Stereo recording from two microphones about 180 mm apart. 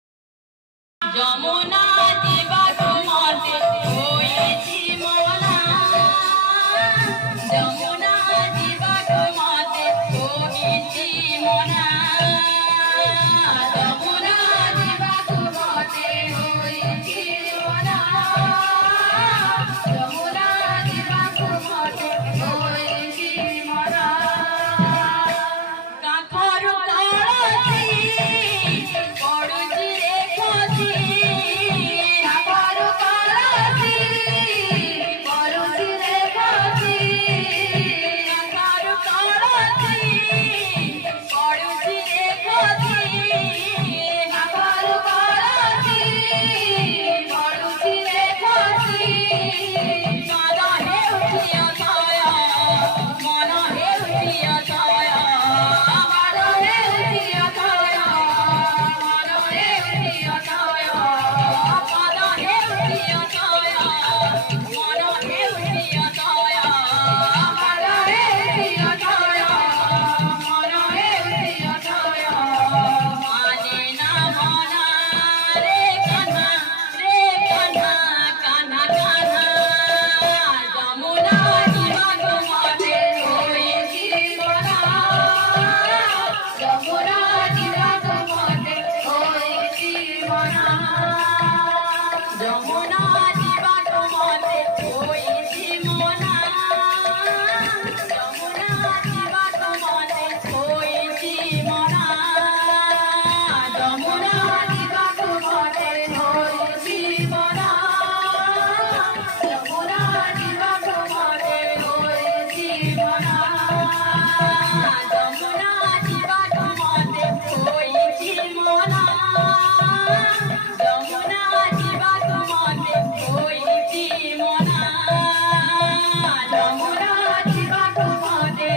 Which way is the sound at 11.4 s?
50° left (ahead or behind).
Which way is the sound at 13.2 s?
50° left (ahead or behind).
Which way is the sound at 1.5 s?
40° left (ahead or behind).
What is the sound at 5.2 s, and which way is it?
Music, 45° left (ahead or behind).